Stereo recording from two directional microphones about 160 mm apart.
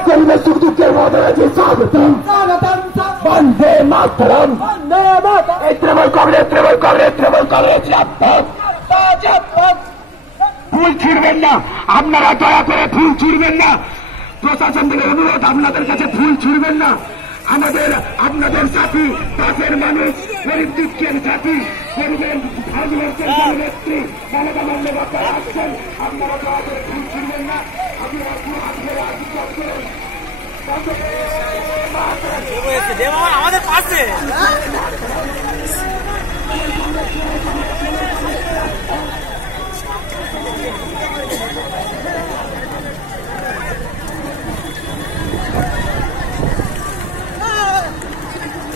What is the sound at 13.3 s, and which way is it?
A man's voice, 45° left (ahead or behind).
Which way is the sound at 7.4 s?
35° left (ahead or behind).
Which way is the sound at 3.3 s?
25° right (ahead or behind).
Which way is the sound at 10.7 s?
45° left (ahead or behind).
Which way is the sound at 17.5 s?
30° left (ahead or behind).